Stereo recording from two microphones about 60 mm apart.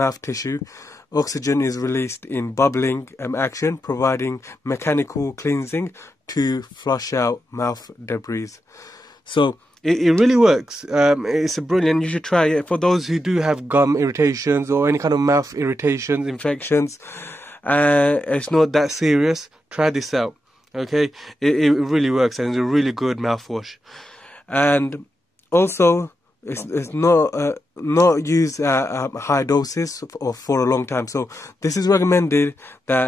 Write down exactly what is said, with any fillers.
nerve tissue. Oxygen is released in bubbling um, action, providing mechanical cleansing to flush out mouth debris. So it, it really works. Um, it's a brilliant. You should try it. For those who do have gum irritations or any kind of mouth irritations, infections, uh, it's not that serious, try this out. Okay, it, it really works, and it's a really good mouthwash. And also, It's, it's not uh, not used at uh, high doses or for a long time. So this is recommended that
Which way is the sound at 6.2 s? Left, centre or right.
Left.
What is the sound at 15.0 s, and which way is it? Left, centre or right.
Speech, right.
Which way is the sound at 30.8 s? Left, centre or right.
Left.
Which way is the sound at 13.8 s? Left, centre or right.
Right.